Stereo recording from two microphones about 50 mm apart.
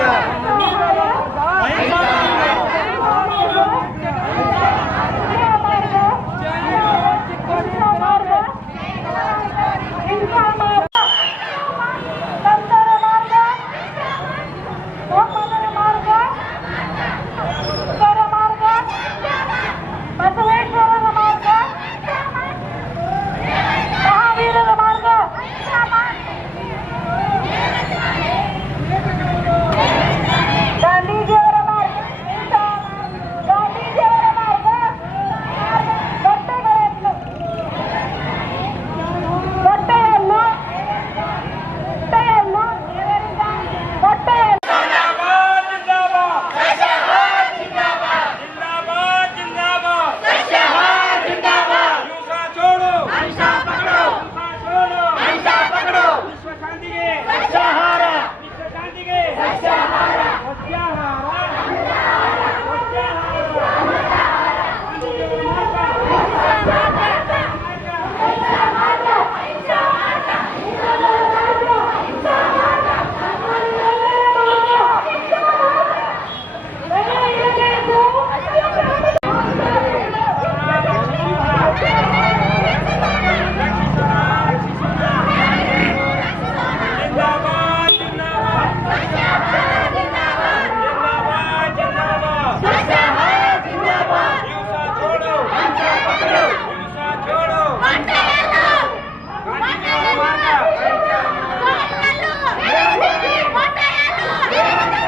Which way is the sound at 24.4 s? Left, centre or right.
Right.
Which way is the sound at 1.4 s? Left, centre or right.
Right.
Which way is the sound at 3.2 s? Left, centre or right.
Right.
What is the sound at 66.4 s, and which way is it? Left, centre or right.
Crowd, left.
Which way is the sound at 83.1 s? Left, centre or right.
Left.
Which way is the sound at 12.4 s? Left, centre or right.
Right.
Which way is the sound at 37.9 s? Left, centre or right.
Left.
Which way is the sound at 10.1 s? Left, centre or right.
Left.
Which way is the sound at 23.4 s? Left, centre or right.
Centre.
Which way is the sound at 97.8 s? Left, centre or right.
Centre.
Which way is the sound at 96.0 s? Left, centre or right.
Right.